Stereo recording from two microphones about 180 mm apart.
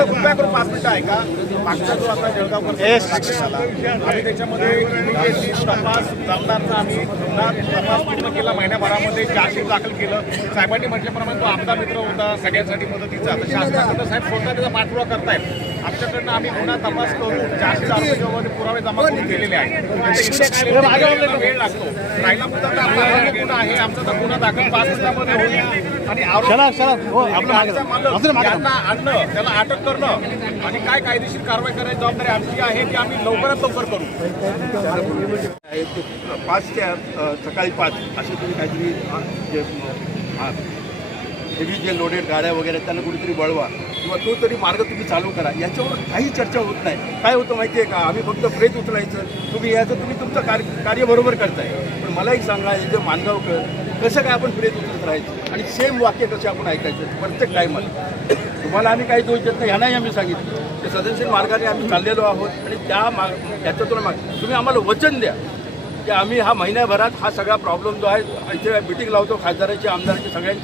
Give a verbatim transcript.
कृपया करून पाच मिनिटं ऐका. मागचा जो आता जळगावकर झाला आम्ही त्याच्यामध्ये तपास जामदारचा आम्ही तपास पूर्ण केला. महिन्याभरामध्ये चार्जशीट दाखल केलं. साहेबांनी म्हटल्याप्रमाणे तो आमचा मित्र होता, सगळ्यांसाठी मदतीचा. तर शासनाकडनं साहेब स्वतः त्याचा पाठपुरावा करतायत. आमच्याकडनं आम्ही गुन्हा तपास करून चार्जशीट आरोपी पुरावे जमा करून केलेले आहेत. वेळ लागतो. राहिला मुद्दा तर गुन्हा आहे आमचा, तर गुन्हा दाखल पाच मिनिटामध्ये होईल आणि त्यांना आणणं, त्याला अटक करणं आणि काय कायदेशीर कारवाई करायची जबाबदारी आमची आहे ती आम्ही लवकरात लवकर करू. पाचच्या सकाळी पाच असे तुम्ही काहीतरी जे हेवी जे लोडेड गाड्या वगैरे त्यांना कुठेतरी वळवा किंवा तो तरी मार्ग तुम्ही चालू करा. याच्यावर काही चर्चा होत नाही. काय होतं माहिती आहे का, आम्ही फक्त फ्रेज उचलायचं, तुम्ही याचं तुम्ही तुमचं कार्य कार्य बरोबर करताय. पण मला एक सांगा, हे जे मानगावकर कसं काय आपण फ्रेज उचलत राहायचं आणि सेम वाक्य कसे आपण ऐकायचं प्रत्येक टायमाला. तुम्हाला आम्ही काही दोष देत नाही, ह्यांनाही आम्ही सांगितलं ते सदनशील मार्गाने आम्ही चाललेलो आहोत आणि त्या माग त्याच्यातून माग तुम्ही आम्हाला वचन द्या की आम्ही हा महिन्याभरात हा सगळा प्रॉब्लेम जो आहे इथे मिटिंग लावतो खासदाराची आमदाराची सगळ्यांची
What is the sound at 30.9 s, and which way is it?
Speech, 15° left (ahead or behind).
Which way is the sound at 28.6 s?
25° left (ahead or behind).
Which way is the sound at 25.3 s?
90° left.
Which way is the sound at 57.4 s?
15° left (ahead or behind).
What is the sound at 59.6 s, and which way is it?
Speech, 10° left (ahead or behind).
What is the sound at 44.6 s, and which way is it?
Speech, 20° left (ahead or behind).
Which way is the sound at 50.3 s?
15° left (ahead or behind).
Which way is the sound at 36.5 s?
15° left (ahead or behind).